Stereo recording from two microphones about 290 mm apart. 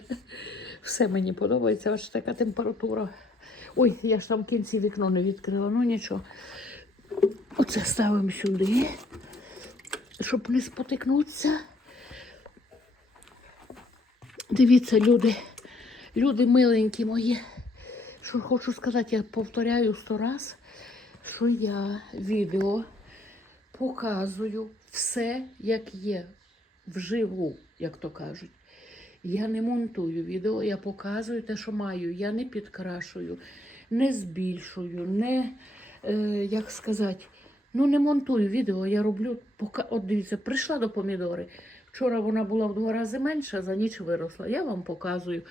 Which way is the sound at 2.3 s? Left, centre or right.
Left.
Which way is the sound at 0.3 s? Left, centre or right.
Left.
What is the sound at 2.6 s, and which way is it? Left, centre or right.
Speech, left.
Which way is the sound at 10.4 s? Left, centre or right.
Centre.